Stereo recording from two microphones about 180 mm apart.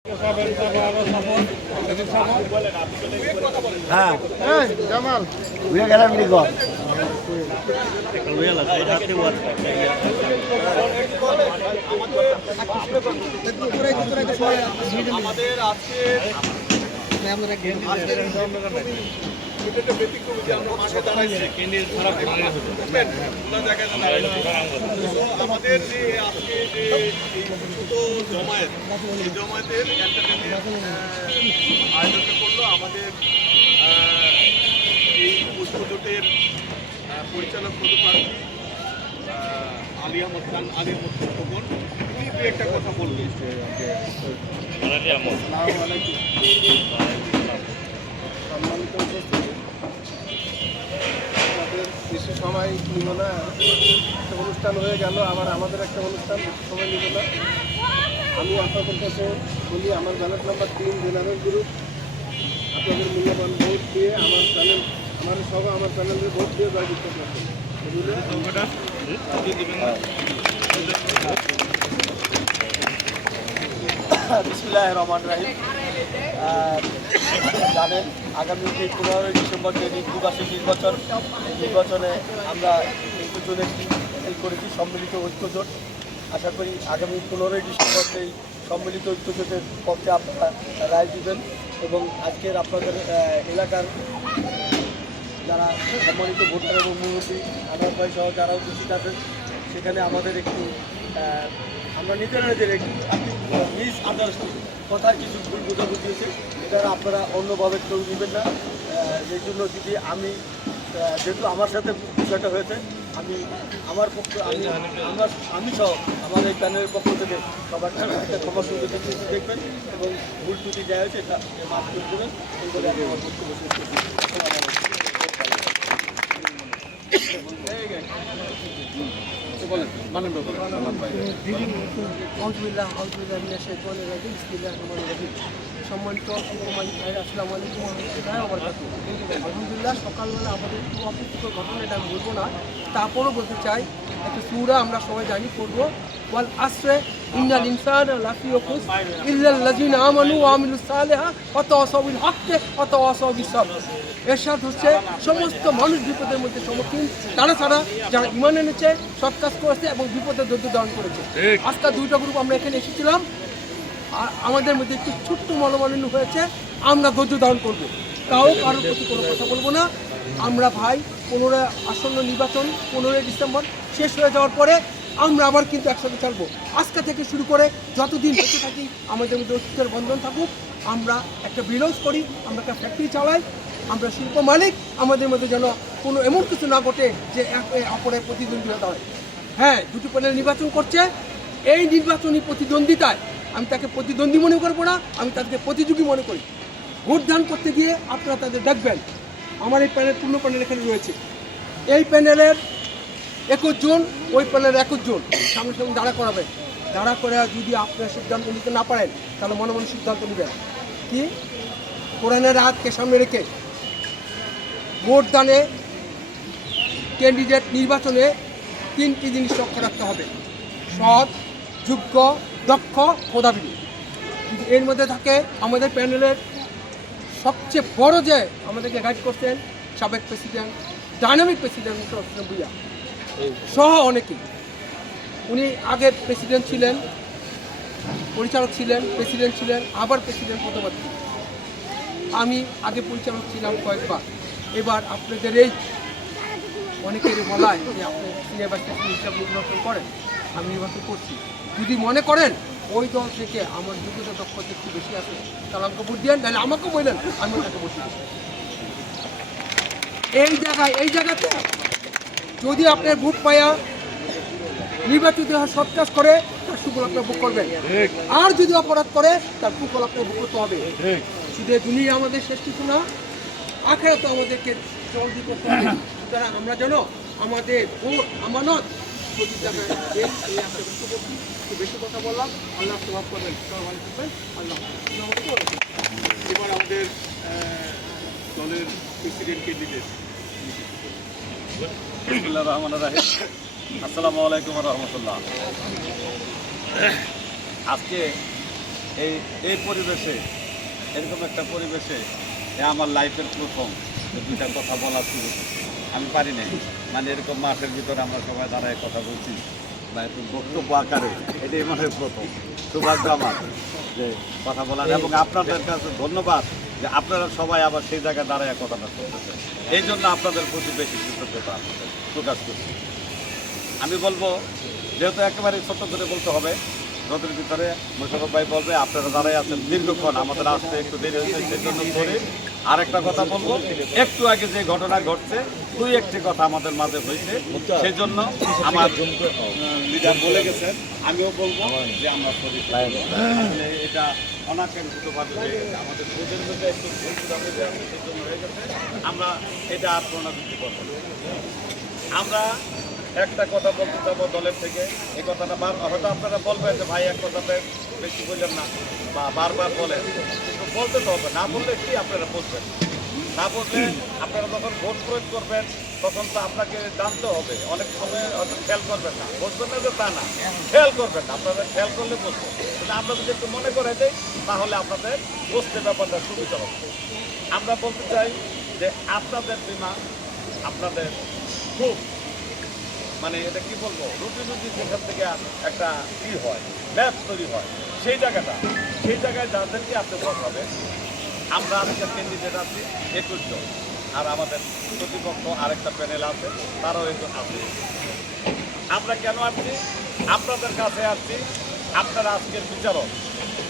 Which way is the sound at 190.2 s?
10° left (ahead or behind).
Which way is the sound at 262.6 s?
Centre (ahead or behind).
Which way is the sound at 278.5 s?
25° right (ahead or behind).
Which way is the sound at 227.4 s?
10° left (ahead or behind).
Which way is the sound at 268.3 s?
15° right (ahead or behind).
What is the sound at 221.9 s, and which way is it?
Speech, 20° left (ahead or behind).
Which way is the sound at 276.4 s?
45° right (ahead or behind).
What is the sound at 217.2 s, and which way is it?
Speech, 65° left (ahead or behind).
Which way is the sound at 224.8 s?
10° left (ahead or behind).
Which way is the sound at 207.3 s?
15° left (ahead or behind).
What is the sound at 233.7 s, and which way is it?
Speech, 10° left (ahead or behind).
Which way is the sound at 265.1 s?
10° right (ahead or behind).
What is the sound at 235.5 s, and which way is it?
A man's voice, 5° left (ahead or behind).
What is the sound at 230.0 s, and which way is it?
Speech, 10° left (ahead or behind).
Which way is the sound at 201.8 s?
15° right (ahead or behind).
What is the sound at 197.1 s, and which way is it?
A man's voice, 10° right (ahead or behind).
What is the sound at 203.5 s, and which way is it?
A man's voice, centre (ahead or behind).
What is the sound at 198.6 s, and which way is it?
Speech, 30° right (ahead or behind).